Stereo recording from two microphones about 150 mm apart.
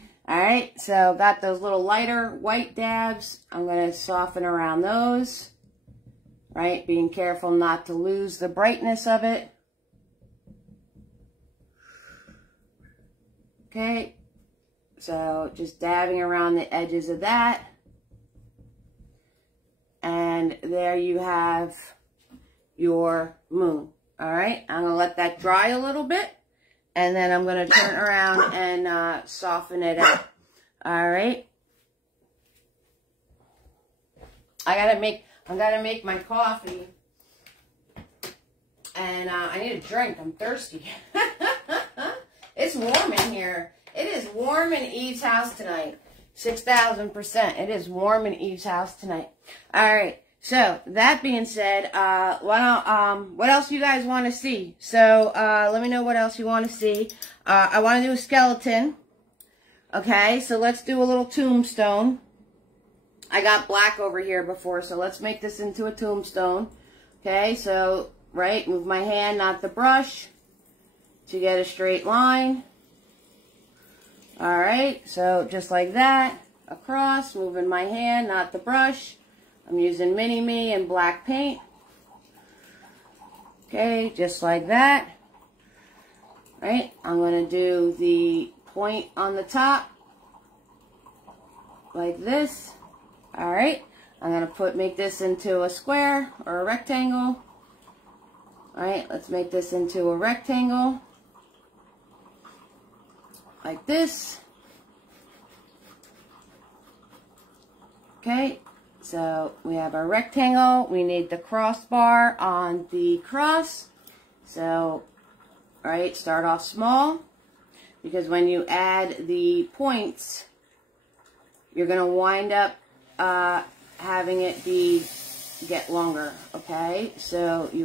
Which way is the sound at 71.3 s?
15° right (ahead or behind).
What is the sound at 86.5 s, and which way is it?
Speech, 20° right (ahead or behind).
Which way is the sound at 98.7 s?
15° right (ahead or behind).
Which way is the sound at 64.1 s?
15° right (ahead or behind).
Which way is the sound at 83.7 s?
15° right (ahead or behind).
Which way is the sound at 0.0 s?
15° right (ahead or behind).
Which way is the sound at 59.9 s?
15° right (ahead or behind).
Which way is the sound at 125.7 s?
15° right (ahead or behind).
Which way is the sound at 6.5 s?
15° right (ahead or behind).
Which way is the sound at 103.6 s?
15° right (ahead or behind).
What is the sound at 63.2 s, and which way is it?
A woman's voice, 10° right (ahead or behind).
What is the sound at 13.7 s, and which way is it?
A woman's voice, 20° right (ahead or behind).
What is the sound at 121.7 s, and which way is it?
Speech, 20° right (ahead or behind).